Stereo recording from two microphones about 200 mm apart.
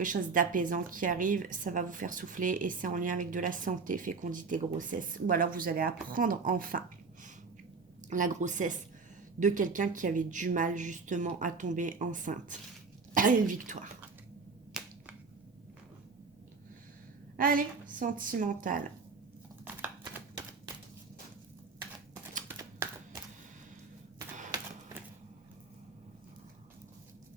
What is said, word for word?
quelque chose d'apaisant qui arrive, ça va vous faire souffler et c'est en lien avec de la santé, fécondité, grossesse. Ou alors vous allez apprendre enfin la grossesse de quelqu'un qui avait du mal justement à tomber enceinte. Allez, une victoire. Allez, sentimental.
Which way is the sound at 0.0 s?
40° right (ahead or behind).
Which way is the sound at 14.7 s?
5° right (ahead or behind).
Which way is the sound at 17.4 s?
45° right (ahead or behind).